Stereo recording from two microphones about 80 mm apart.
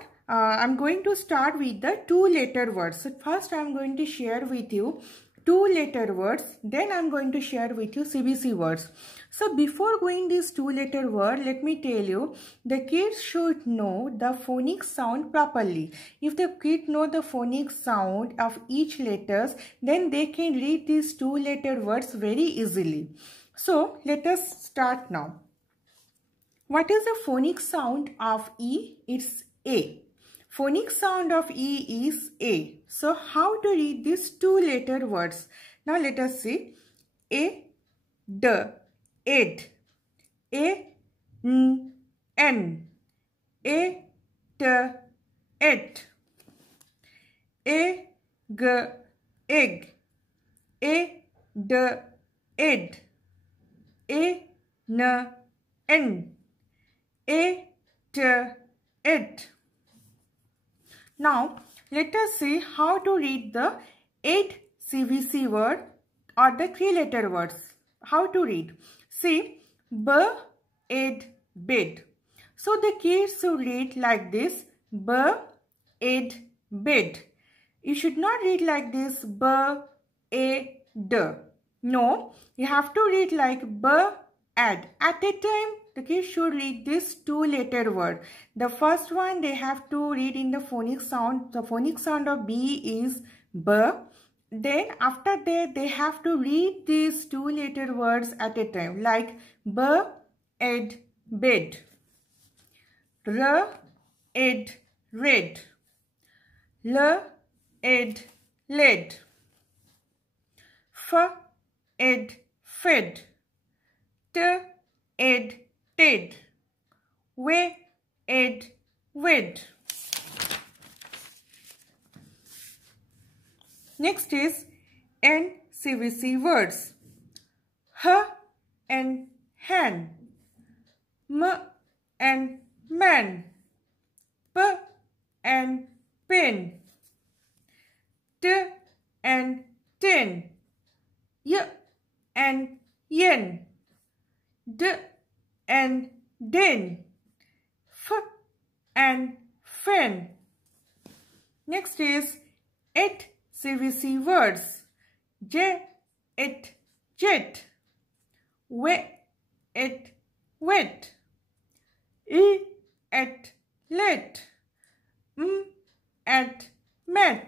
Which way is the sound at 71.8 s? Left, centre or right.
Centre.